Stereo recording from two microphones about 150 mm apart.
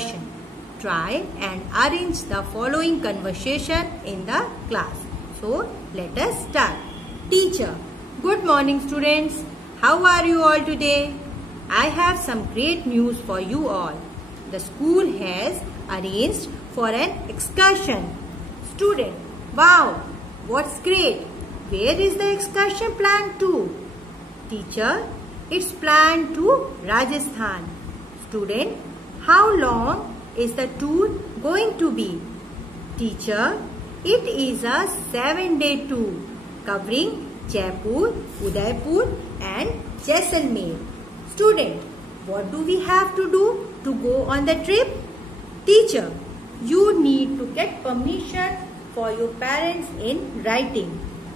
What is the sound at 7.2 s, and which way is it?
A woman's voice, 30° right (ahead or behind).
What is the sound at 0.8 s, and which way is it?
A woman's voice, 5° right (ahead or behind).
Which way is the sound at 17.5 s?
10° left (ahead or behind).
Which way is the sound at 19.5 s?
20° right (ahead or behind).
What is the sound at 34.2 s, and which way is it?
A woman's voice, 10° right (ahead or behind).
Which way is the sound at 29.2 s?
10° right (ahead or behind).